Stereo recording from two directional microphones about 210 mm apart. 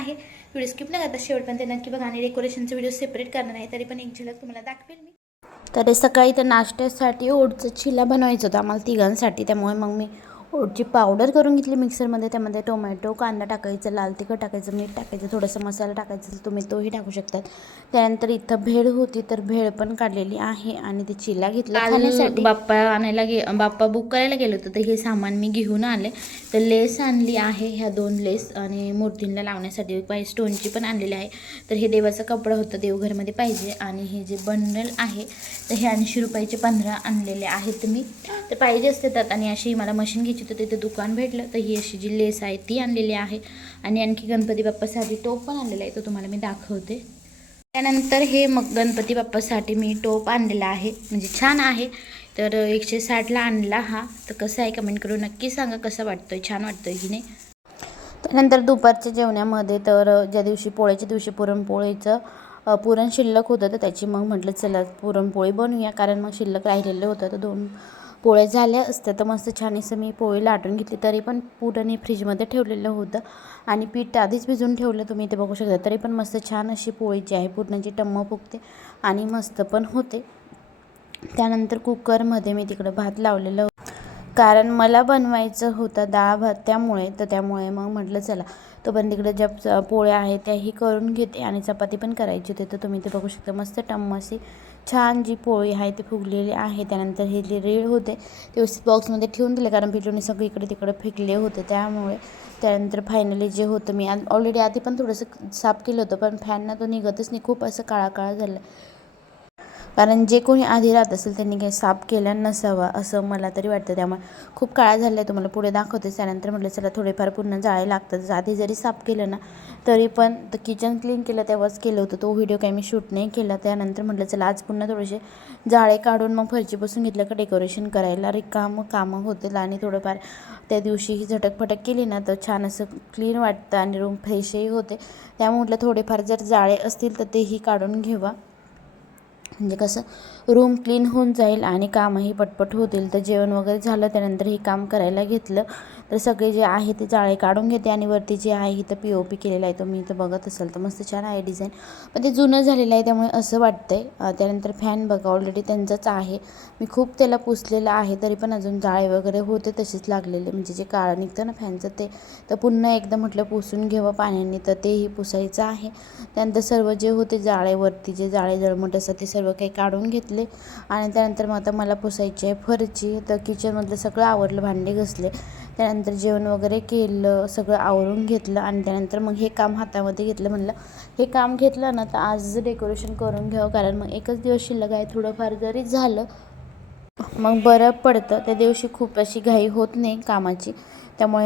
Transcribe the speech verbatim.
आहे. Video skip न करता शेवटपर्यंत नक्की बघा आणि डेकोरेशनचे व्हिडिओ सेपरेट करणार आहे, तरी पण एक झलक तुम्हाला दाखवेल मी. तर सकाळी तर नाश्त्यासाठी ओटचं चिला बनवायचं होतं आम्हाला तिघांसाठी, त्यामुळे मग मी ओटची पावडर करून घेतली मिक्सरमध्ये. त्यामध्ये टोमॅटो, कांदा टाकायचं, लाल तिखट टाकायचं, मीठ टाकायचं, थोडंसं मसाला टाकायचं, तुम्ही तोही टाकू शकतात. त्यानंतर इथं भेळ होती तर भेळ पण काढलेली आहे आणि ते चिला घेतला खाण्यासाठी. बाप्पा आणायला गे बाप्पा बुक करायला गेलो होतं तर हे सामान मी घेऊन आले. तर लेस आणली आहे, ह्या दोन लेस आणि मूर्तींना लावण्यासाठी पाहिजे स्टोनची पण आणलेली आहे. तर हे देवाचा कपडा होता, देवघरमध्ये पाहिजे. आणि हे जे बंडल आहे तर हे ऐंशी रुपयाचे पंधरा आणलेले आहेत मी. तर पाहिजे असते त्यात आणि अशी मला मशीन घ्यायची तर तिथे दुकान भेटलं. तर ही अशी जी लेस आहे ती आणलेली आहे आणि आणखी गणपती बाप्पासाठी टोप पण आणलेला आहे, तो तुम्हाला मी दाखवते. त्यानंतर हे मग गणपती बाप्पासाठी मी टोप आणलेला आहे, म्हणजे छान आहे. तर एकशे साठला आणला हा. तर कसं आहे कमेंट करून नक्की सांगा, कसं वाटतोय, छान वाटतोय की नाही. त्यानंतर दुपारच्या जेवणामध्ये तर ज्या दिवशी पोळ्याच्या दिवशी पुरणपोळीचं पुरण शिल्लक होतं तर त्याची मग म्हटलं चला पुरणपोळी बनवूया, कारण मग शिल्लक राहिलेलं होतं. तर दोन पोळ्या झाल्या असत्या तर मस्त छान असं मी पोळी लाटून घेतली. तरी पण पुरण हे फ्रीजमध्ये ठेवलेलं होतं आणि पीठ आधीच भिजून ठेवलं, तुम्ही इथे बघू शकता. तरी पण मस्त छान अशी पोळी जी आहे पुरणाची टम्म फुगते आणि मस्त पण होते. त्यानंतर कुकरमध्ये मी तिकडं भात लावलेलं होतं, कारण मला बनवायचं होतं डाळ भात, त्यामुळे तर त्यामुळे मग म्हटलं चला तो पण तिकडे ज्या पोळ्या आहेत त्याही करून घेते आणि चपाती पण करायची होती. तर तुम्ही ते बघू शकता मस्त टम्म अशी छान जी पोळी आहे ती फुगलेली आहे. त्यानंतर हे जे रेळ होते ते व्यवस्थित बॉक्समध्ये ठेवून दिले, कारण पिलूने सगळं इकडे तिकडे फेकले होते त्यामुळे. त्यानंतर फायनली जे होतं मी ऑलरेडी आधी पण थोडंसं साफ केलं होतं, पण फॅनना तो निघतच नाही, खूप असं काळा काळा झालं. कारण जे कोणी आधी राहत असेल त्यांनी काही साफ केला नसावा असं मला तरी वाटतं, त्यामुळे खूप काळा झाला आहे, तुम्हाला पुढे दाखवतेच. त्यानंतर म्हटलं चला थोडेफार पुन्हा जाळे लागतात, आधी जरी साफ केलं ना तरी पण तर किचन क्लीन केलं तेव्हाच केलं होतं, तो व्हिडिओ काही मी शूट नाही केला. त्यानंतर म्हटलं चला आज पुन्हा थोडेसे जाळे काढून मग फरची बसून घेतलं का डेकोरेशन करायला रिकामं कामं होतील आणि थोडंफार त्या दिवशी ही झटकपटक केली ना तर छान असं क्लीन वाटतं आणि रूम फ्रेशही होते. त्यामुळे म्हटलं थोडेफार जर जाळे असतील तर तेही काढून घेवा, म्हणजे कसं रूम क्लीन होऊन जाईल आणि कामही पटपट होतील. तर जेवण वगैरे झालं त्यानंतर हे काम करायला घेतलं. तर सगळे जे आहे ते जाळे काढून घेते आणि वरती जे आहे इथं पी ओ पी केलेलं आहे, तो मी इथं बघत असेल तर मस्त छान आहे डिझाईन, पण ते जुनं झालेलं आहे त्यामुळे असं वाटतंय. त्यानंतर फॅन बघा ऑलरेडी त्यांचाच आहे, मी खूप त्याला पुसलेलं आहे तरी पण अजून जाळे वगैरे होते तसेच लागलेले, म्हणजे जे काळं निघतं ना फॅनचं ते. तर पुन्हा एकदा म्हटलं पुसून घ्यावं पाण्याने, तर तेही पुसायचं आहे. त्यानंतर सर्व जे होते जाळेवरती जे जाळे जळमट असतात ते सर्व काही काढून घेतले आणि त्यानंतर मग आता मला पुसायची आहे फरची. तर किचनमधलं सगळं आवरलं, भांडे घासले, त्यानंतर जेवण वगैरे केलं, सगळं आवरून घेतलं आणि त्यानंतर मग हे काम हातामध्ये घेतलं. म्हणलं हे काम घेतलं ना तर आज डेकोरेशन करून घ्यावं, कारण मग एकच दिवस शिल्लक आहे, थोडंफार जरी झालं मग बरं पडतं. त्या दिवशी खूप अशी घाई होत नाही कामाची, त्यामुळे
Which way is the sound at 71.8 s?
15° left (ahead or behind).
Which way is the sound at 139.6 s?
20° left (ahead or behind).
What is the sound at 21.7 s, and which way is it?
A woman's voice, centre (ahead or behind).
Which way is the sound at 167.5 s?
20° left (ahead or behind).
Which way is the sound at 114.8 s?
25° left (ahead or behind).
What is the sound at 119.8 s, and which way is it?
A woman's voice, 10° left (ahead or behind).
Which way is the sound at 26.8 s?
20° left (ahead or behind).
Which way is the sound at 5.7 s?
25° left (ahead or behind).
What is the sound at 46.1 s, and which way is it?
Speech, centre (ahead or behind).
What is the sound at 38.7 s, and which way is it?
A woman's voice, 15° left (ahead or behind).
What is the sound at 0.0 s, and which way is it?
A woman's voice, 5° right (ahead or behind).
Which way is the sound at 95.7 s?
25° left (ahead or behind).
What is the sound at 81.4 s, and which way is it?
A woman's voice, 10° left (ahead or behind).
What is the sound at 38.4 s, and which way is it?
Speech, 30° left (ahead or behind).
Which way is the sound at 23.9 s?
5° right (ahead or behind).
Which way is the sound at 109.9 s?
20° left (ahead or behind).